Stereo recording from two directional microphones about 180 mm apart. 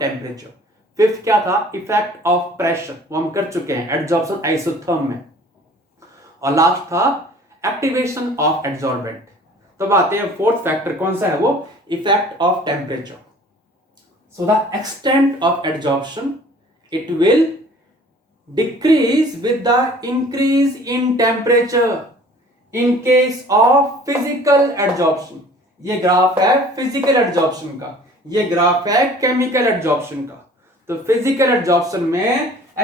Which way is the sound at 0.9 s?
15° right (ahead or behind).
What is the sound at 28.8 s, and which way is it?
Speech, 20° right (ahead or behind).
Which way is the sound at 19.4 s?
20° right (ahead or behind).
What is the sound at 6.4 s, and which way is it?
Speech, 15° right (ahead or behind).